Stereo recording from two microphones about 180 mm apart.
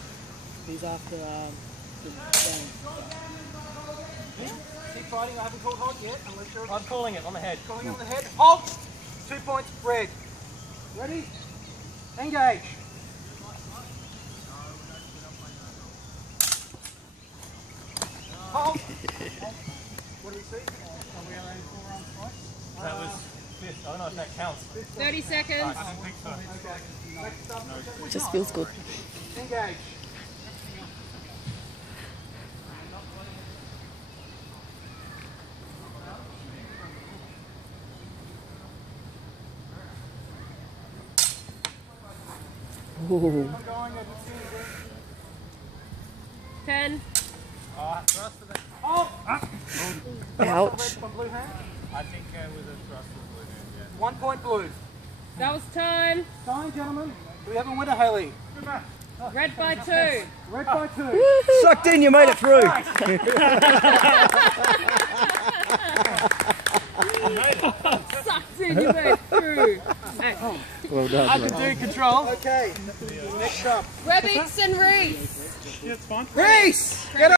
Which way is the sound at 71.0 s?
40° right (ahead or behind).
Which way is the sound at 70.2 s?
75° right (ahead or behind).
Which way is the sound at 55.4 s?
50° left (ahead or behind).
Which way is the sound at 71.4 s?
15° right (ahead or behind).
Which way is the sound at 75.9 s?
50° left (ahead or behind).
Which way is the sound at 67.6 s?
35° left (ahead or behind).